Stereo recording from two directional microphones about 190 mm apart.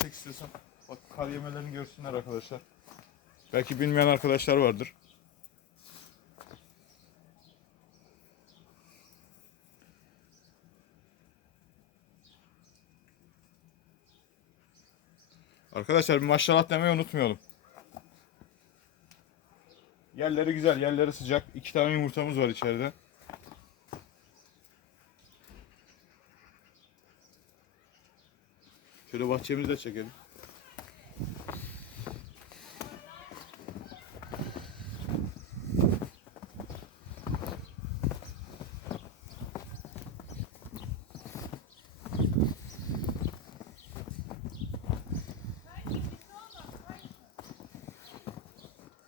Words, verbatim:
çek istiyorsan. Bak kar yemelerini görsünler arkadaşlar. Belki bilmeyen arkadaşlar vardır. Arkadaşlar bir maşallah demeyi unutmayalım. Yerleri güzel, yerleri sıcak. İki tane yumurtamız var içeride. Şöyle bahçemizi de çekelim.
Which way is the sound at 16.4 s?
70° left (ahead or behind).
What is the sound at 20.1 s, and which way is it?
A man's voice, 30° left (ahead or behind).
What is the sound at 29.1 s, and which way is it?
Speech, 65° left (ahead or behind).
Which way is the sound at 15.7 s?
75° left (ahead or behind).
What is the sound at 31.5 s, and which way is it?
Vehicle, 10° left (ahead or behind).